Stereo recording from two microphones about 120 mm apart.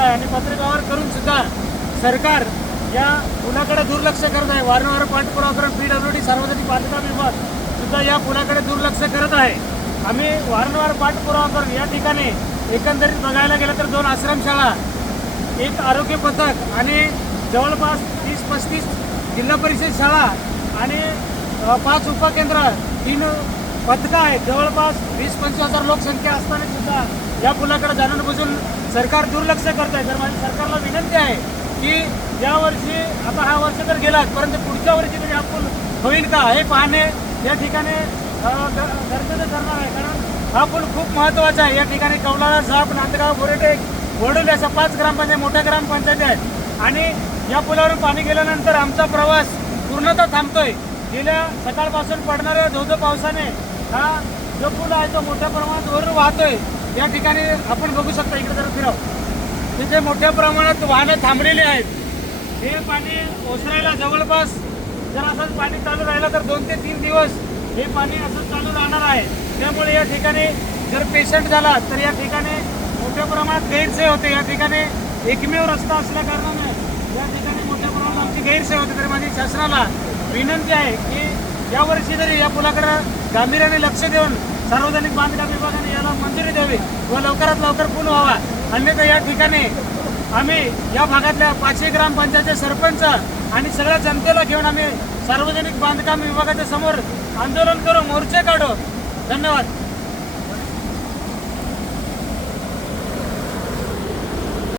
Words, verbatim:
आणि पत्रव्यवहार करून सुद्धा सरकार या पुण्याकडे दुर्लक्ष करत आहे. वारंवार पाठपुरावा करून पीडब्ल्यूडी सार्वजनिक बांधकाम विभाग सुद्धा या पुण्याकडे दुर्लक्ष करत आहे. आम्ही वारंवार पाठपुरावा करून या ठिकाणी एकंदरीत बघायला गेलं तर दोन आश्रमशाळा, एक आरोग्य पथक आणि जवळपास तीस पस्तीस जिल्हा परिषद शाळा आणि पाच उपकेंद्र, तीन पथकं आहेत. जवळपास वीस पंचवीस हजार लोकसंख्या असताना सुद्धा या पुलाकडे जाणून बुजून सरकार दुर्लक्ष करत आहे. तर माझी सरकारला विनंती आहे की यावर्षी, आता हा वर्ष तर गेलाच, परंतु पुढच्या वर्षी तरी हा पूल होईल का हे पाहणे या ठिकाणी गरजेचं ठरणार आहे. कारण हा पूल खूप महत्त्वाचा आहे. या ठिकाणी कौलाळा, झाप, नांदगाव, बोरेटे, वडोली अशा पाच ग्रामपंचायत, मोठ्या ग्रामपंचायती आहेत आणि या पुलावरून पाणी गेल्यानंतर आमचा प्रवास पूर्णतः थांबतोय. गेल्या सकाळपासून पडणाऱ्या धोधो पावसाने हा जो पूल आहे तो मोठ्या प्रमाणात वरून वाहतोय. या ठिकाणी आपण बघू शकता, इकडे जर फिराव, तिथे मोठ्या प्रमाणात वाहनं थांबलेली आहेत. हे पाणी ओसरायला जवळपास जर असंच पाणी चालू राहिलं तर दोन ते तीन दिवस हे पाणी असंच चालू राहणार आहे. त्यामुळे या ठिकाणी जर पेशंट झाला तर या ठिकाणी मोठ्या प्रमाणात गैरसोय होते. या ठिकाणी एकमेव रस्ता असल्या कारणाने या ठिकाणी मोठ्या प्रमाणात आमची गैरसोय होते. तर माझी शासनाला विनंती आहे की यावर्षी जरी या पुलाकडे गांभीर्याने लक्ष देऊन सार्वजनिक बांधकाम विभागाने याला मंजुरी द्यावी व लवकरात लवकर पूल व्हावा. अन्यथा या ठिकाणी आम्ही या भागातल्या पाचशे ग्रामपंचायतचे सरपंच आणि सगळ्या जनतेला घेऊन आम्ही सार्वजनिक बांधकाम विभागाच्या समोर आंदोलन करू, मोर्चे काढू. धन्यवाद.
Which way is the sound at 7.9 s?
15° left (ahead or behind).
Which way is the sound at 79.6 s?
5° right (ahead or behind).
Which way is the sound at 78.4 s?
25° right (ahead or behind).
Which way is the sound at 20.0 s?
25° left (ahead or behind).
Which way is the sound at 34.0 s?
10° left (ahead or behind).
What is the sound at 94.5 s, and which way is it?
Speech, 20° left (ahead or behind).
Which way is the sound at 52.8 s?
10° left (ahead or behind).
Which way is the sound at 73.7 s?
10° right (ahead or behind).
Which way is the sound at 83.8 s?
15° left (ahead or behind).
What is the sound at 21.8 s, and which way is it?
Speech, 30° left (ahead or behind).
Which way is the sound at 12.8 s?
15° left (ahead or behind).